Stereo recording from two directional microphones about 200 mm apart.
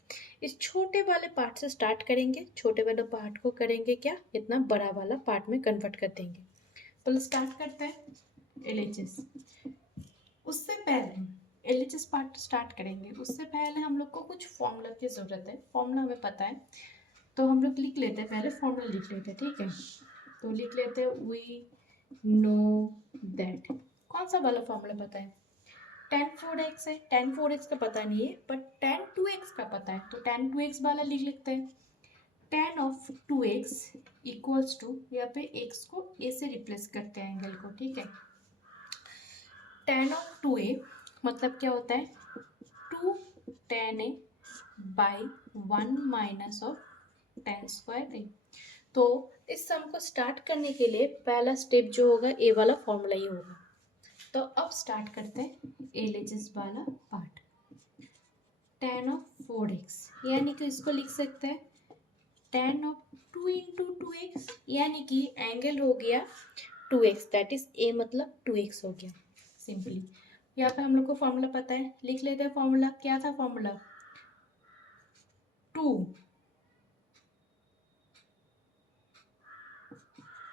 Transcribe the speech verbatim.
इस छोटे वाले पार्ट से स्टार्ट करेंगे, छोटे वाले पार्ट को करेंगे क्या, इतना बड़ा वाला पार्ट में कन्वर्ट कर देंगे। तो स्टार्ट करते हैं एल एच एस। उससे पहले L H S part start करेंगे, उससे पहले हम लोग को कुछ फॉर्मूला की ज़रूरत है। फॉर्मूला हमें पता है तो हम लोग लिख लेते हैं, पहले फॉर्मूला लिख लेते हैं, ठीक है। तो लिख लेते हैं वी नो दैट। कौन सा वाला फॉर्मूला पता है, टेन फोर एक्स है। टेन फोर एक्स का पता नहीं है बट टेन टू एक्स का पता है, तो टेन टू एक्स वाला लिख लेते हैं। Ten of to x equals to, यहाँ पे एक्स को ए से रिप्लेस करते हैं एंगल को, ठीक है। टेन ऑफ टू ए मतलब क्या होता है, to ten A by one minus of ten square ए। तो इस सम को स्टार्ट करने के लिए पहला स्टेप जो होगा ए वाला फॉर्मूला ही होगा। तो अब स्टार्ट करते हैं एल एच एस वाला part. Ten of four x यानी कि इसको लिख सकते हैं ten of two into two x, यानी कि एंगल हो गया to x, that is a मतलब टू एक्स हो गया सिंपली। यहाँ पे हम लोग को फॉर्मूला पता है, लिख लेते हैं फॉर्मूला। क्या था फॉर्मूला, टू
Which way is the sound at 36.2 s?
55° left (ahead or behind).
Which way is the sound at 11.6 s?
55° left (ahead or behind).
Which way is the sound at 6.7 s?
55° left (ahead or behind).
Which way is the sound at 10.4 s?
65° left (ahead or behind).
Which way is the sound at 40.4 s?
50° left (ahead or behind).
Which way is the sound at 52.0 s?
35° left (ahead or behind).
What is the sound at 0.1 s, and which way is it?
Speech, 45° left (ahead or behind).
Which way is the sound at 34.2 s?
55° left (ahead or behind).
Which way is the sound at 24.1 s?
50° left (ahead or behind).